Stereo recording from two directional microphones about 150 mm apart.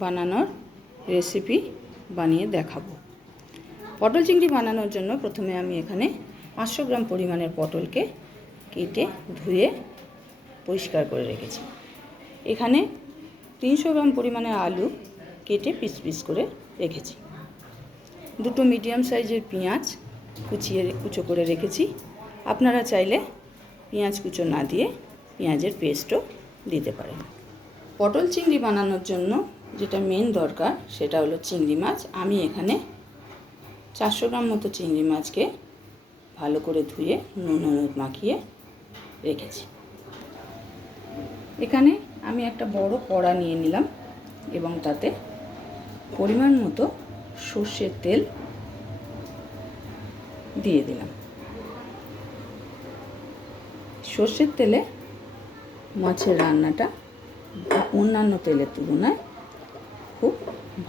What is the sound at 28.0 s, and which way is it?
A woman's voice, centre (ahead or behind).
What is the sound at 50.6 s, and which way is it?
Speech, 5° left (ahead or behind).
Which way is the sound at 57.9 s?
25° left (ahead or behind).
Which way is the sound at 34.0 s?
Centre (ahead or behind).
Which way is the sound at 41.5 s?
5° left (ahead or behind).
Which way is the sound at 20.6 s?
Centre (ahead or behind).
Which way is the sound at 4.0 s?
10° left (ahead or behind).